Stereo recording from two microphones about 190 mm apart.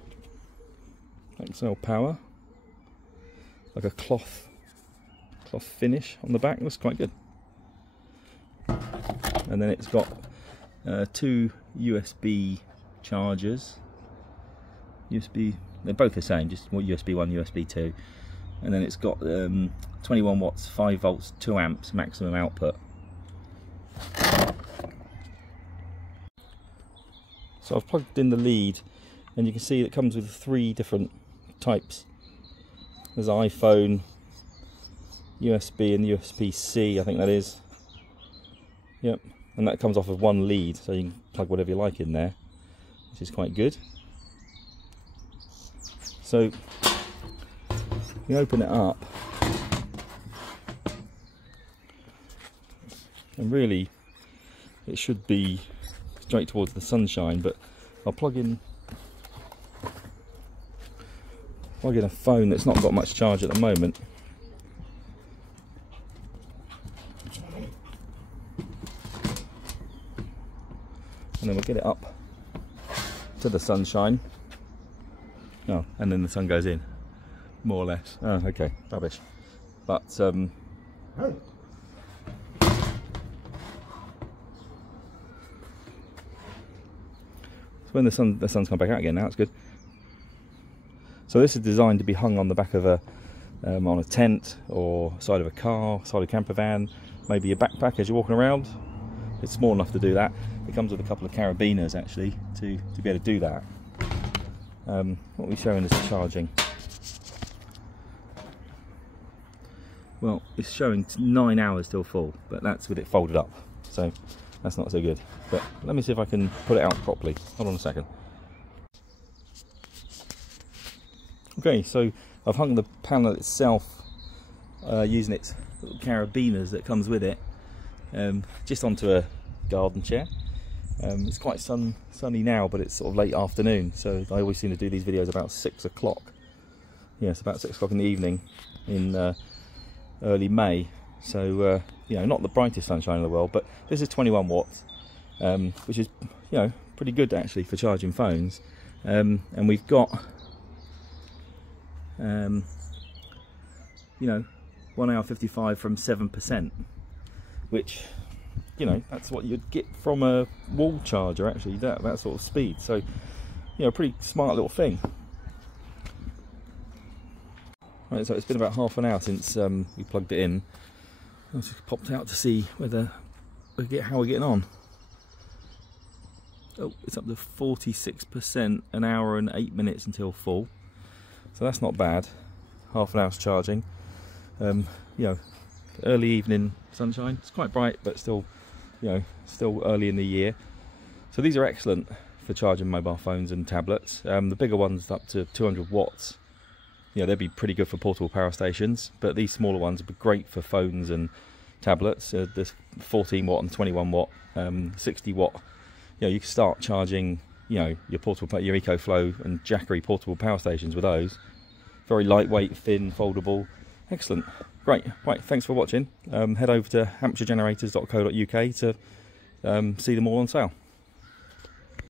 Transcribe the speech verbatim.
X L Power, like a cloth cloth finish on the back. Looks quite good. And then it's got uh, two U S B chargers. U S B, they're both the same, just U S B one, U S B two. And then it's got um, twenty-one watts, five volts, two amps maximum output. So I've plugged in the lead, and you can see it comes with three different types. There's iPhone, U S B and U S B C, I think that is. Yep, and that comes off of one lead, so you can plug whatever you like in there, which is quite good. So we open it up, and really it should be straight towards the sunshine, but I'll plug in plug in a phone that's not got much charge at the moment. And then we'll get it up to the sunshine. Oh, and then the sun goes in, more or less. Oh, okay, rubbish. But um, when the sun the sun's come back out again now, it's good. So this is designed to be hung on the back of a um, on a tent, or side of a car, side of a camper van, maybe a backpack as you're walking around. It's small enough to do that. It comes with a couple of carabiners actually to to be able to do that. Um, what are we showing is charging. Well, it's showing nine hours till full, but that's with it folded up, so that's not so good. But let me see if I can put it out properly. Hold on a second. Okay, so I've hung the panel itself uh, using its little carabiners that comes with it, um, just onto a garden chair. Um, it's quite sun, sunny now, but it's sort of late afternoon, so I always seem to do these videos about six o'clock. Yeah, it's about six o'clock in the evening in uh, early May. So uh, you know, not the brightest sunshine in the world, but this is twenty-one watts, um, which is, you know, pretty good actually for charging phones. Um, and we've got, um, you know, one hour fifty-five from seven percent, which, you know, that's what you'd get from a wall charger actually, that, that sort of speed. So, you know, pretty smart little thing. Right, so it's been about half an hour since um, we plugged it in. I just popped out to see whether we get how we're getting on. Oh, it's up to forty-six percent, an hour and eight minutes until full. So that's not bad. Half an hour's charging. Um, you know, early evening sunshine. It's quite bright, but still, you know, still early in the year. So these are excellent for charging mobile phones and tablets. Um, the bigger ones up to two hundred watts. Yeah, they'd be pretty good for portable power stations, but these smaller ones would be great for phones and tablets. Uh, this fourteen watt and twenty-one watt, um, sixty watt. You know, you can start charging, you know, your portable, your EcoFlow and Jackery portable power stations with those. Very lightweight, thin, foldable, excellent, great. Right, thanks for watching. Um, head over to hampshire generators dot co dot U K to um, see them all on sale.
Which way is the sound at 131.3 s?
10° left (ahead or behind).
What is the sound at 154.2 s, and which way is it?
Speech, 10° left (ahead or behind).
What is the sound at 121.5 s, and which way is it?
Speech, 10° left (ahead or behind).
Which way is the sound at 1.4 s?
Centre (ahead or behind).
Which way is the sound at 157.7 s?
5° left (ahead or behind).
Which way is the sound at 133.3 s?
10° left (ahead or behind).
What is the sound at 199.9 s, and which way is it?
Speech, 5° left (ahead or behind).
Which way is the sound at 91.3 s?
5° left (ahead or behind).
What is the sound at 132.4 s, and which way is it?
Speech, 10° left (ahead or behind).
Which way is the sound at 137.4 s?
5° left (ahead or behind).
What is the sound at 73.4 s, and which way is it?
Speech, 15° left (ahead or behind).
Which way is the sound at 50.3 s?
Centre (ahead or behind).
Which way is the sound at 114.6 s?
15° left (ahead or behind).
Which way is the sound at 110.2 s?
5° left (ahead or behind).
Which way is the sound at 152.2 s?
10° left (ahead or behind).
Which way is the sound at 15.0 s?
5° left (ahead or behind).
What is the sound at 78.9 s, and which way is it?
Speech, centre (ahead or behind).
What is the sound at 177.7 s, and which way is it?
A man's voice, 10° left (ahead or behind).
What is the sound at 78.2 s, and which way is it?
Speech, 20° left (ahead or behind).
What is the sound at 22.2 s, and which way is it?
Speech, centre (ahead or behind).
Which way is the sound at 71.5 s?
10° left (ahead or behind).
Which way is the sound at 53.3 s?
5° right (ahead or behind).